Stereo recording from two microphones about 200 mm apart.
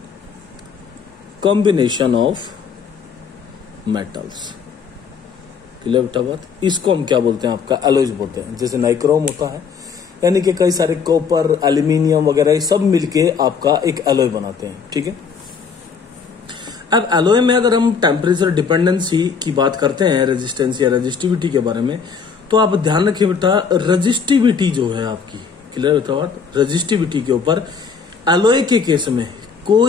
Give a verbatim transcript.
Combination of metals. Clear बेटा बात। इसको हम क्या बोलते हैं, आपका एलॉयज बोलते हैं। जैसे नाइक्रोम होता है, यानी कि कई सारे कॉपर, एल्यूमिनियम वगैरह सब मिलके आपका एक एलॉय बनाते हैं। ठीक है। अब एलॉय में अगर हम टेम्परेचर डिपेंडेंसी की बात करते हैं, रेजिस्टेंस या रेजिस्टिविटी के बारे में, तो आप ध्यान रखिए बेटा, रेजिस्टिविटी जो है आपकी, क्लियर बेटा बात, रेजिस्टिविटी के ऊपर एलॉय के केस में कोई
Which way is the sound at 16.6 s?
20° right (ahead or behind).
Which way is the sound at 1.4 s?
25° right (ahead or behind).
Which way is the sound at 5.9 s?
25° right (ahead or behind).